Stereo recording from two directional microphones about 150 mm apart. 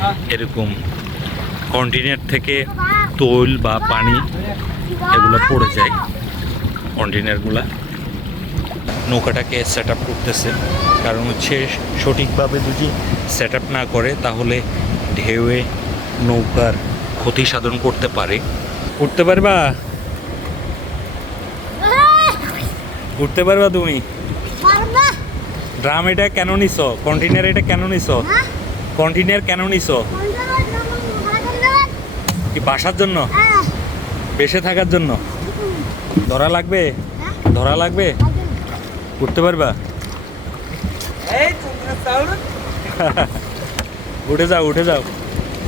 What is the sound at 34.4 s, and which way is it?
A man's voice, 20° left (ahead or behind).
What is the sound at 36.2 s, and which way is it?
A man's voice, 20° left (ahead or behind).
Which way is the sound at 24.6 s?
35° right (ahead or behind).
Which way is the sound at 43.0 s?
20° left (ahead or behind).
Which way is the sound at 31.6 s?
25° right (ahead or behind).